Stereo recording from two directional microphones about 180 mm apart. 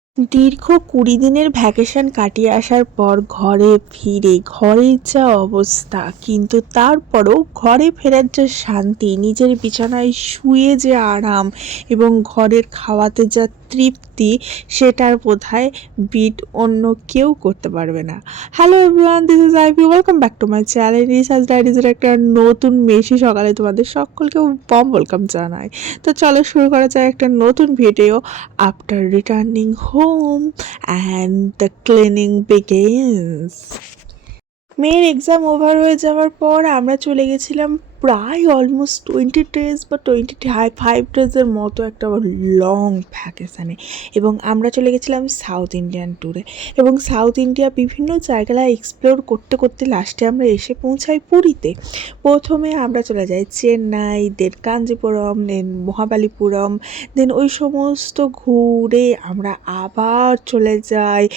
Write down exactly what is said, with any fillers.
দীর্ঘ কুড়ি দিনের ভ্যাকেশন কাটিয়ে আসার পর ঘরে ফিরে ঘরের যা অবস্থা, কিন্তু তারপরও ঘরে ফেরার যে শান্তি, নিজের বিছানায় শুয়ে যে আরাম এবং ঘরের খাওয়াতে যা তৃপ্তি, সেটার বোধহয় বিট অন্য কেউ করতে পারবে না। Hello everyone, this is ivy, welcome back to my channel research ডায়েরিজের একটা নতুন মেশি সকালে তোমাদের সকলকে বম ওয়েলকাম জানাই। তো চলো শুরু করা যায় একটা নতুন video after returning home and the cleaning begins. মেয়ের এক্সাম ওভার হয়ে যাওয়ার পর আমরা চলে গেছিলাম প্রায় অলমোস্ট টোয়েন্টি ডেজ বা টোয়েন্টি ফাইভ ডেজের মতো একটা লং ভ্যাকেশানে, এবং আমরা চলে গেছিলাম সাউথ ইন্ডিয়ান ট্যুরে। এবং সাউথ ইন্ডিয়া বিভিন্ন জায়গায় এক্সপ্লোর করতে করতে লাস্টে আমরা এসে পৌঁছাই পুরীতে। প্রথমে আমরা চলে যাই চেন্নাই, দেন কাঞ্জিপুরম, দেন মহাবালিপুরম, দেন ওই সমস্ত ঘুরে আমরা আবার চলে যাই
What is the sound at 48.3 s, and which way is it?
Speech, 40° right (ahead or behind).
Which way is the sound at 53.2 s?
50° right (ahead or behind).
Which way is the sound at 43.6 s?
35° right (ahead or behind).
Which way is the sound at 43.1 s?
50° right (ahead or behind).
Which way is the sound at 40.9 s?
30° right (ahead or behind).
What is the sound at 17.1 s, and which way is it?
Speech, 40° right (ahead or behind).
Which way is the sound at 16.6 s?
25° right (ahead or behind).